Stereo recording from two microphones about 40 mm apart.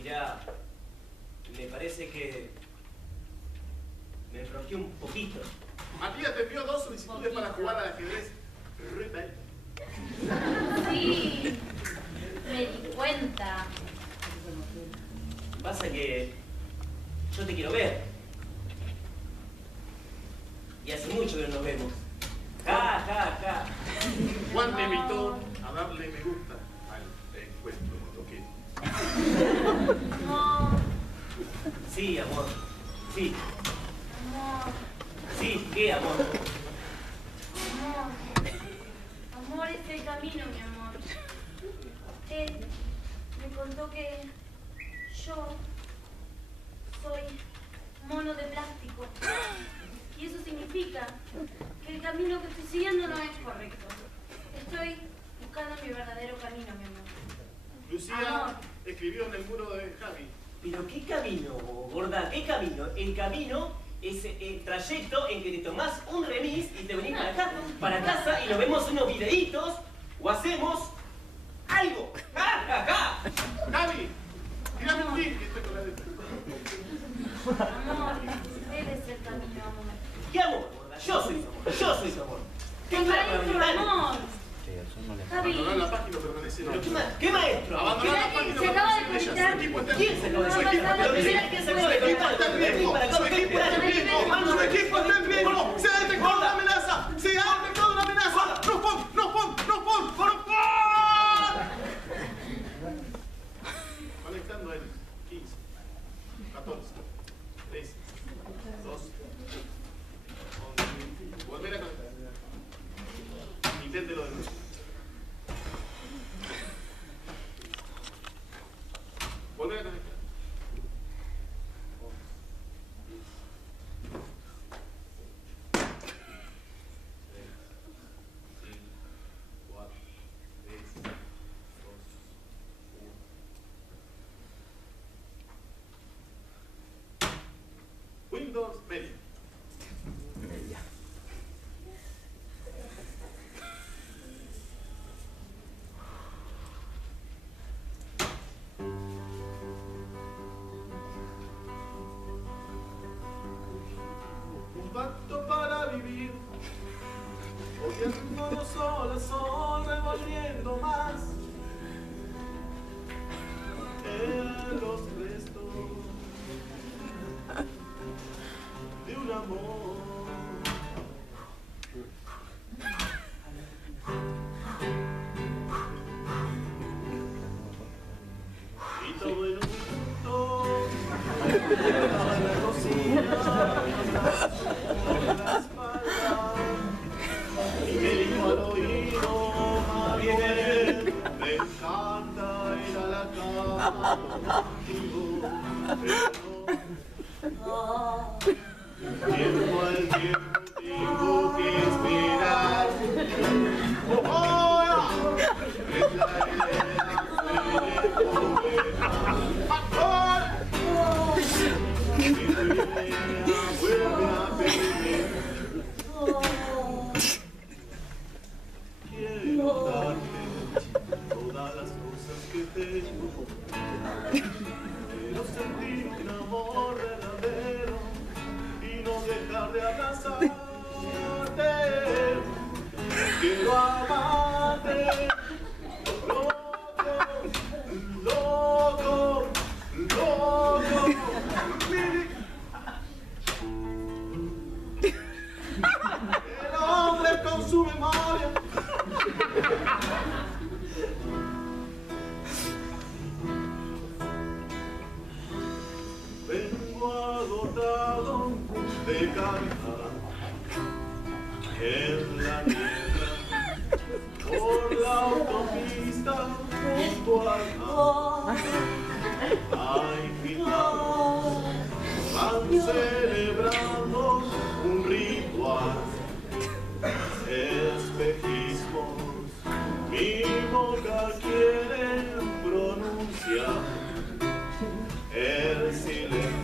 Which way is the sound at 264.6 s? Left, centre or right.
Centre.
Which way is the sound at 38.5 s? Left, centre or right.
Centre.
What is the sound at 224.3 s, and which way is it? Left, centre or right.
Music, centre.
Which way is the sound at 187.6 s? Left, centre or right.
Centre.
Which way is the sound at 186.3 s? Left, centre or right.
Centre.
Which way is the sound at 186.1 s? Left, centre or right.
Centre.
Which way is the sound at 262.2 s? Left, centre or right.
Centre.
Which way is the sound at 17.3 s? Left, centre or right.
Centre.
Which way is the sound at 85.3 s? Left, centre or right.
Centre.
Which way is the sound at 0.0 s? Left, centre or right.
Centre.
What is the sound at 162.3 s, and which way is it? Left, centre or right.
Music, centre.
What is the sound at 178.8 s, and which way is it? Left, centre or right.
Music, centre.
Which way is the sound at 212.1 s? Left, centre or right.
Centre.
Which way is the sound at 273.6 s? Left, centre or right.
Centre.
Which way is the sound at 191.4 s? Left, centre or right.
Centre.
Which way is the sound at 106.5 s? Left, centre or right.
Centre.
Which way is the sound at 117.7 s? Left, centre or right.
Centre.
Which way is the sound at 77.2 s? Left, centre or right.
Centre.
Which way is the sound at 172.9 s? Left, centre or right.
Centre.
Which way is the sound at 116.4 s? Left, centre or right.
Centre.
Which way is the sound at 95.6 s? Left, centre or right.
Centre.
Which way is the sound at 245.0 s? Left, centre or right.
Right.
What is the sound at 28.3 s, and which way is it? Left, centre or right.
Music, centre.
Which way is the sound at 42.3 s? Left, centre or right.
Centre.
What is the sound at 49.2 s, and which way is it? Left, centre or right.
Speech, centre.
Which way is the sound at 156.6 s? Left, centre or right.
Centre.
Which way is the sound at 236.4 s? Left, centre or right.
Centre.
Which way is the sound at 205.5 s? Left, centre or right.
Centre.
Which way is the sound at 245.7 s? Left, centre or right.
Centre.